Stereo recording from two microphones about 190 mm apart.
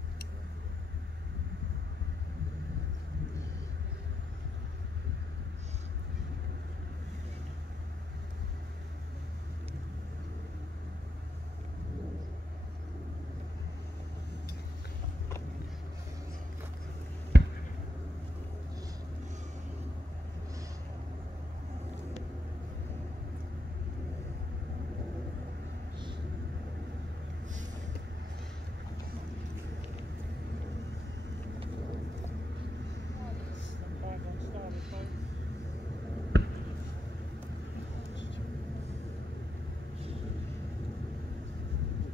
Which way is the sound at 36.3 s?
65° right (ahead or behind).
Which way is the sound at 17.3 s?
65° right (ahead or behind).